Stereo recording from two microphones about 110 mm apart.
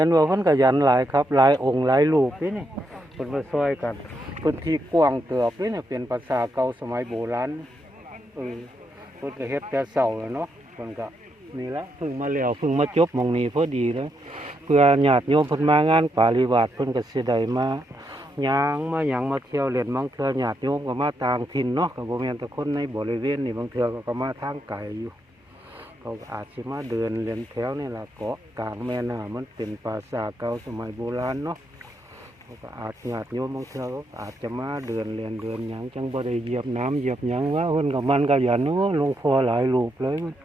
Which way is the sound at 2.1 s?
10° right (ahead or behind).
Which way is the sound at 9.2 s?
20° right (ahead or behind).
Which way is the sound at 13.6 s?
70° right (ahead or behind).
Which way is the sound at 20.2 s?
35° right (ahead or behind).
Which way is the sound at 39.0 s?
25° right (ahead or behind).